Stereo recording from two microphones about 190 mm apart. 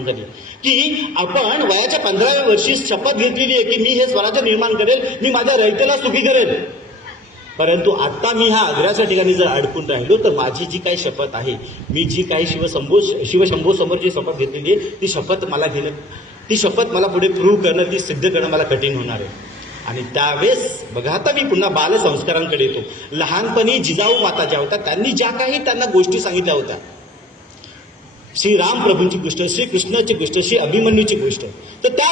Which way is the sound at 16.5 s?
40° right (ahead or behind).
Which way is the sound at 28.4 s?
40° right (ahead or behind).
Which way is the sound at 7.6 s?
40° right (ahead or behind).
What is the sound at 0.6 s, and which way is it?
Speech, 45° right (ahead or behind).